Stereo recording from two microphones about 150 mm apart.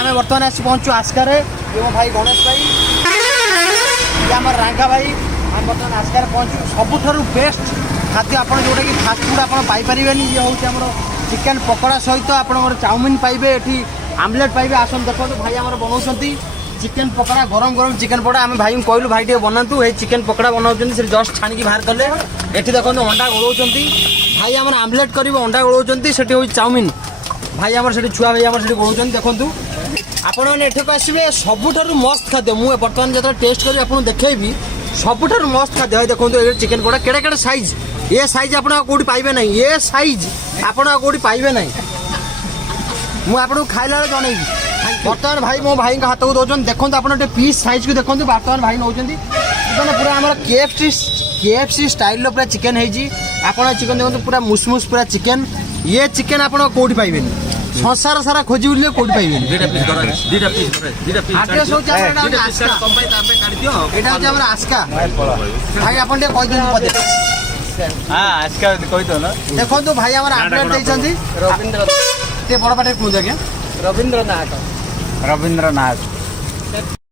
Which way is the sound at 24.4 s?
40° left (ahead or behind).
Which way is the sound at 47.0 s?
15° left (ahead or behind).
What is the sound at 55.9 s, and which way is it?
Speech, centre (ahead or behind).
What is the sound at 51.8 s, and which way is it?
Speech, 25° right (ahead or behind).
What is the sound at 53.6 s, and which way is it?
Speech, 20° right (ahead or behind).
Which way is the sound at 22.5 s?
5° left (ahead or behind).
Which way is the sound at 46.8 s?
30° left (ahead or behind).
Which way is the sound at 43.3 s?
20° left (ahead or behind).